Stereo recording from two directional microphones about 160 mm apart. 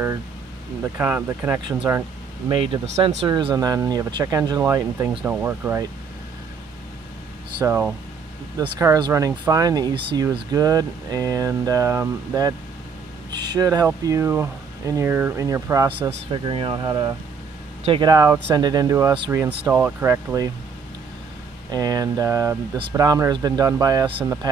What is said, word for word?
the con the connections aren't made to the sensors, and then you have a check engine light and things don't work right. So this car is running fine, the E C U is good, and um, that should help you in your in your process figuring out how to take it out, send it into us, reinstall it correctly. And uh, the speedometer has been done by us in the past.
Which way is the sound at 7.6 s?
15° right (ahead or behind).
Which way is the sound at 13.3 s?
25° right (ahead or behind).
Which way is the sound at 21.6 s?
25° right (ahead or behind).